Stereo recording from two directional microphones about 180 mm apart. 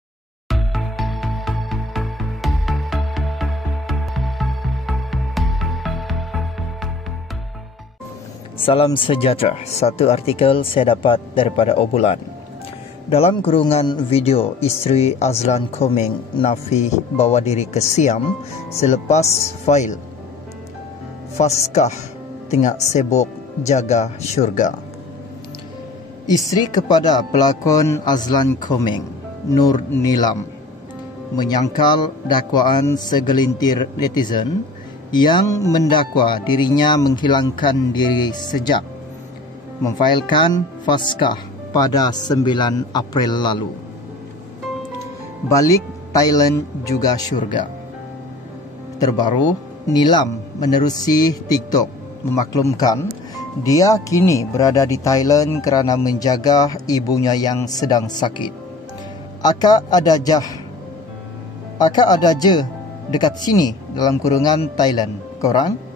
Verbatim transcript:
Salam sejahtera. Satu artikel saya dapat daripada Obbolan. Dalam kurungan video, isteri Azlan Komeng, Nafih, bawa diri ke Siam selepas fail Faskah tengah sibuk jaga syurga. Isteri kepada pelakon Azlan Komeng, Nur Nilam, menyangkal dakwaan segelintir netizen yang mendakwa dirinya menghilangkan diri sejak memfailkan Faskah pada sembilan April lalu. Balik Thailand juga syurga. Terbaru, Nilam menerusi TikTok memaklumkan dia kini berada di Thailand kerana menjaga ibunya yang sedang sakit. Akak ada jah, akak ada je dekat sini dalam kurungan Thailand. Korang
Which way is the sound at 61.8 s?
20° left (ahead or behind).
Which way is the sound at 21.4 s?
35° left (ahead or behind).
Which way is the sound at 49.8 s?
25° left (ahead or behind).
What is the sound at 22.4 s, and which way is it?
Speech, 40° left (ahead or behind).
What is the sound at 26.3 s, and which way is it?
Speech, 20° left (ahead or behind).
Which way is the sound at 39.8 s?
25° left (ahead or behind).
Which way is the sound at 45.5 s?
20° left (ahead or behind).